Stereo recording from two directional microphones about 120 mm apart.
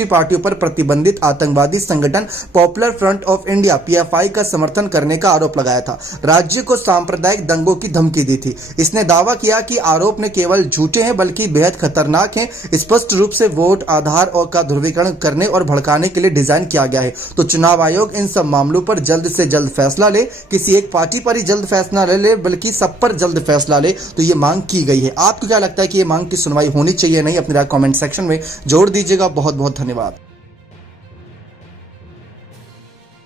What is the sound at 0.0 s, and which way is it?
Speech, 20° right (ahead or behind).